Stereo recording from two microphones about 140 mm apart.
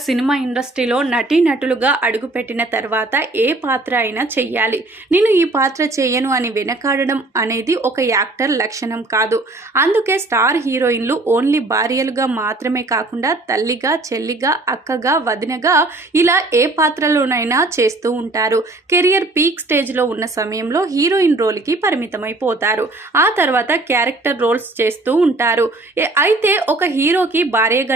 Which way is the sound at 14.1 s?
25° right (ahead or behind).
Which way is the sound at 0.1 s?
Centre (ahead or behind).